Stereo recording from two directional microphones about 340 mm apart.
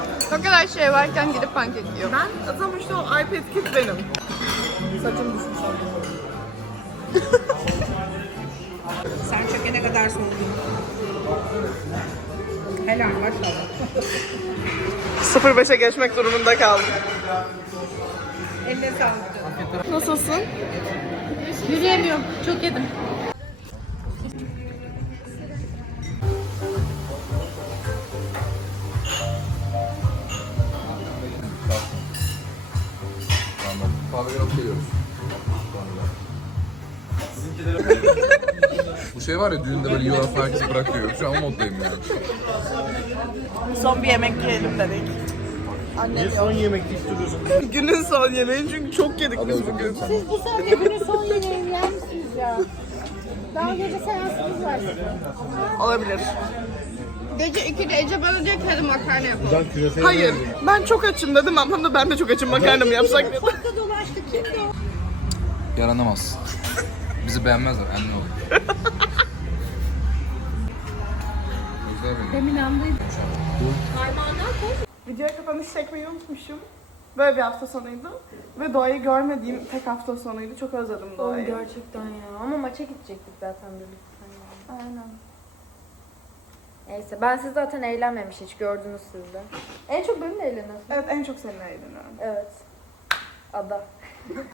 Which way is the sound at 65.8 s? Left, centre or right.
Left.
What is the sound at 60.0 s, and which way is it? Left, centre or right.
Speech, centre.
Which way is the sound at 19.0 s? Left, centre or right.
Right.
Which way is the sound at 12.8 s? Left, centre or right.
Right.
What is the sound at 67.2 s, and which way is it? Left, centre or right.
A man's voice, left.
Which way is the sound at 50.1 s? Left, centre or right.
Centre.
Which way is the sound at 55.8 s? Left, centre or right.
Centre.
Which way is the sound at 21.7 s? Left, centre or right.
Centre.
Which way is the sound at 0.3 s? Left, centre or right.
Centre.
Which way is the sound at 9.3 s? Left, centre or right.
Centre.